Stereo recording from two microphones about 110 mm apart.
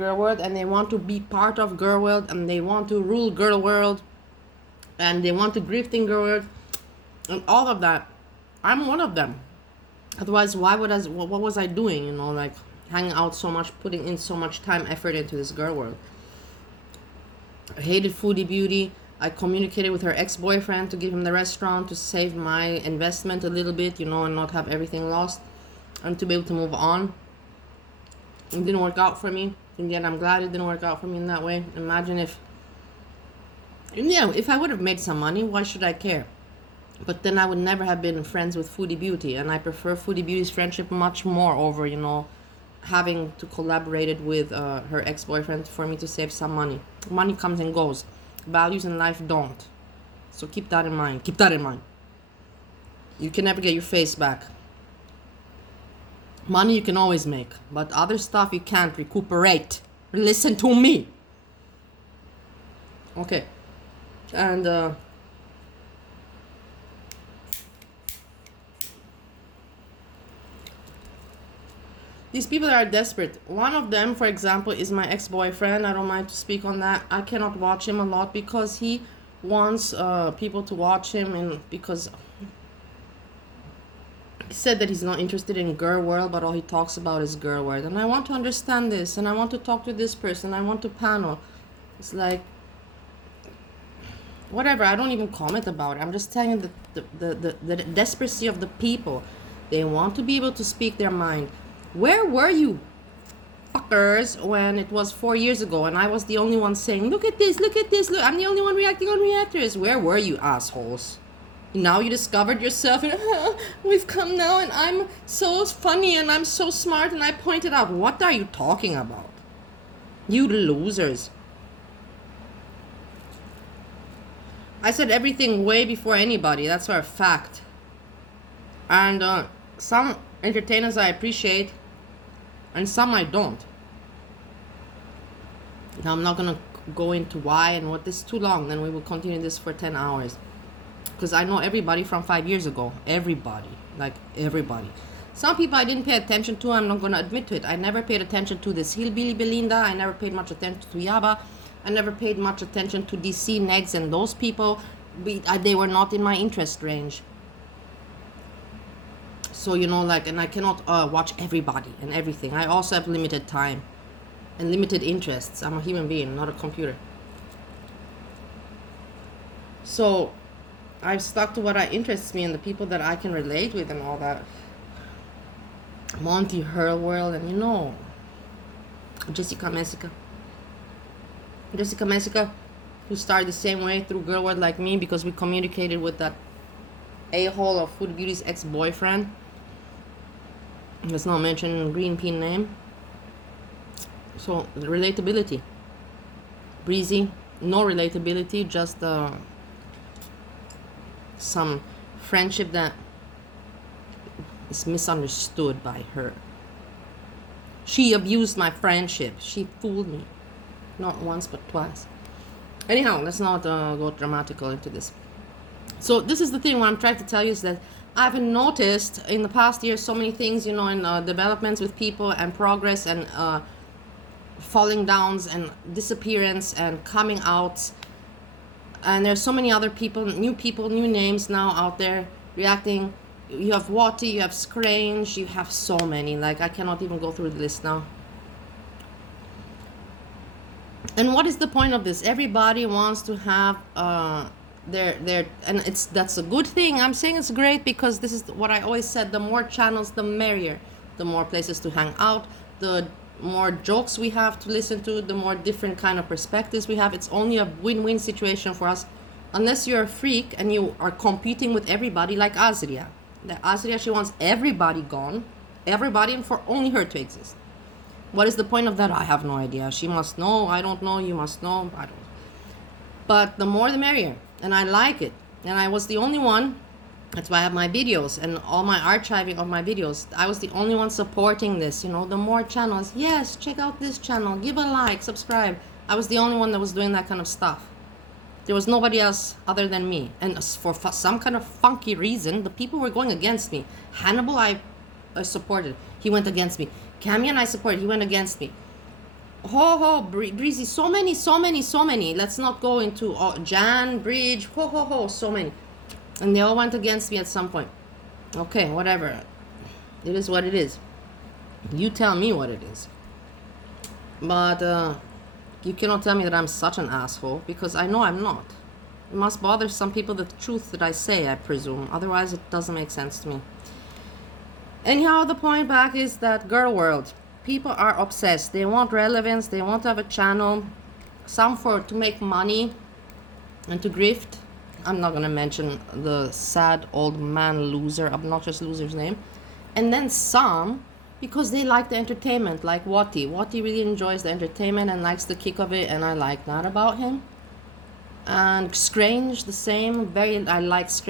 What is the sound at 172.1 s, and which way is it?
A woman's voice, 40° right (ahead or behind).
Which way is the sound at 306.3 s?
55° right (ahead or behind).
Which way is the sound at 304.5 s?
40° right (ahead or behind).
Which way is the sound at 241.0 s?
70° right (ahead or behind).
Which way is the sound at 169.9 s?
45° right (ahead or behind).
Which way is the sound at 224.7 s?
55° right (ahead or behind).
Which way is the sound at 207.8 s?
60° right (ahead or behind).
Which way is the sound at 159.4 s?
55° right (ahead or behind).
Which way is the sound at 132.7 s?
55° right (ahead or behind).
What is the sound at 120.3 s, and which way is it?
Speech, 50° right (ahead or behind).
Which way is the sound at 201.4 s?
55° right (ahead or behind).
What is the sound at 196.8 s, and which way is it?
A woman's voice, 55° right (ahead or behind).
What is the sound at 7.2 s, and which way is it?
Speech, 55° right (ahead or behind).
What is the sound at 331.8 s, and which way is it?
A woman's voice, 60° right (ahead or behind).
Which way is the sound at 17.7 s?
45° right (ahead or behind).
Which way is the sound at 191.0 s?
60° right (ahead or behind).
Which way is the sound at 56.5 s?
55° right (ahead or behind).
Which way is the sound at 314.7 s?
50° right (ahead or behind).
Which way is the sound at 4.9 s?
50° right (ahead or behind).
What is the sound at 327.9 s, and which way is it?
A woman's voice, 40° right (ahead or behind).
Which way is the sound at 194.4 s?
55° right (ahead or behind).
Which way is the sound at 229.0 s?
50° right (ahead or behind).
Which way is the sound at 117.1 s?
45° right (ahead or behind).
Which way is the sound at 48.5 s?
55° right (ahead or behind).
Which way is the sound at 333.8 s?
55° right (ahead or behind).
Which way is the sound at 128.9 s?
45° right (ahead or behind).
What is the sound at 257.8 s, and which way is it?
A woman's voice, 60° right (ahead or behind).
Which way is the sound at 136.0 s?
55° right (ahead or behind).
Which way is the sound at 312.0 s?
45° right (ahead or behind).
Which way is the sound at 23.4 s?
55° right (ahead or behind).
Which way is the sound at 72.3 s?
50° right (ahead or behind).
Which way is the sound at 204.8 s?
55° right (ahead or behind).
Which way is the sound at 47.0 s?
50° right (ahead or behind).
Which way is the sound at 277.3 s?
45° right (ahead or behind).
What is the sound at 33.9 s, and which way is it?
Speech, 55° right (ahead or behind).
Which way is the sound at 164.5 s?
50° right (ahead or behind).